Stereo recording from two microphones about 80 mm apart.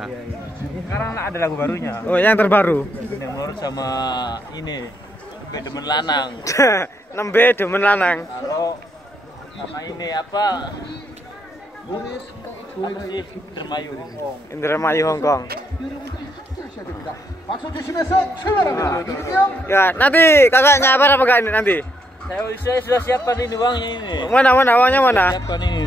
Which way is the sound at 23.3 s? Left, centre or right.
Left.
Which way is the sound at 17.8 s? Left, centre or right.
Left.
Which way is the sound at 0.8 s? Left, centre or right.
Left.